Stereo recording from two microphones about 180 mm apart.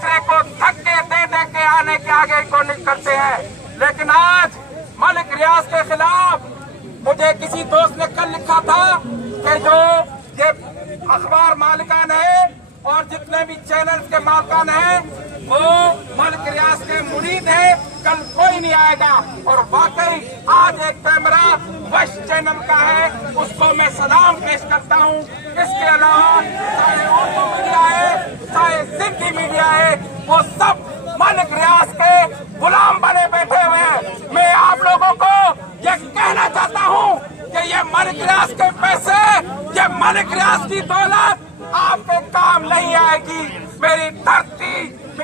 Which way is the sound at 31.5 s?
35° left (ahead or behind).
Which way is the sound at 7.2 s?
30° right (ahead or behind).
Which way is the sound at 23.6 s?
35° right (ahead or behind).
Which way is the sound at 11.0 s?
50° right (ahead or behind).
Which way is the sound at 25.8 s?
70° right (ahead or behind).